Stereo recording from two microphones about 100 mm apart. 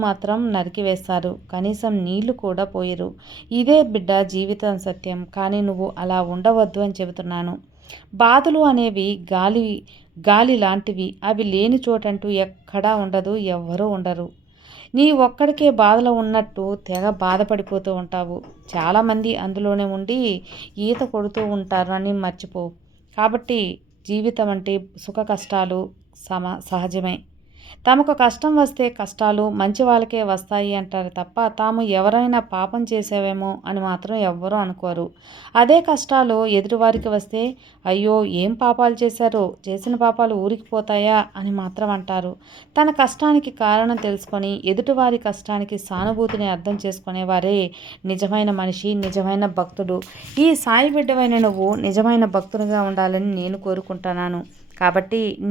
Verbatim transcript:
మాత్రం నరికి వేస్తారు, కనీసం నీళ్లు కూడా పోయరు. ఇదే బిడ్డ జీవితం సత్యం, కానీ నువ్వు అలా ఉండవద్దు అని చెబుతున్నాను. బాధలు అనేవి గాలి గాలి లాంటివి, అవి లేని చోటంటూ ఎక్కడా ఉండదు, ఎవ్వరూ ఉండరు. నీ ఒక్కడికే బాధలు ఉన్నట్టు తెగ బాధపడిపోతూ ఉంటావు. చాలామంది అందులోనే ఉండి ఈత కొడుతూ ఉంటారు అని మర్చిపో. కాబట్టి జీవితం అంటే సుఖ కష్టాలు సమ సహజమే. తమకు కష్టం వస్తే కష్టాలు మంచి వాళ్ళకే వస్తాయి అంటారు తప్ప తాము ఎవరైనా పాపం చేసేవేమో అని మాత్రం ఎవ్వరూ అనుకోరు. అదే కష్టాలు ఎదుటివారికి వస్తే అయ్యో ఏం పాపాలు చేశారో, చేసిన పాపాలు ఊరికి పోతాయా అని మాత్రం అంటారు. తన కష్టానికి కారణం తెలుసుకొని ఎదుటివారి కష్టానికి సానుభూతిని అర్థం చేసుకునేవారే నిజమైన మనిషి, నిజమైన భక్తుడు. ఈ సాయి బిడ్డవైన నువ్వు నిజమైన భక్తునిగా ఉండాలని నేను కోరుకుంటున్నాను. కాబట్టి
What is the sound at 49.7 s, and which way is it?
Speech, 15° right (ahead or behind).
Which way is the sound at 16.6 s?
30° right (ahead or behind).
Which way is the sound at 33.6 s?
50° right (ahead or behind).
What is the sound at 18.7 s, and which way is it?
Speech, 55° right (ahead or behind).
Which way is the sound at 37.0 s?
50° right (ahead or behind).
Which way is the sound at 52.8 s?
35° right (ahead or behind).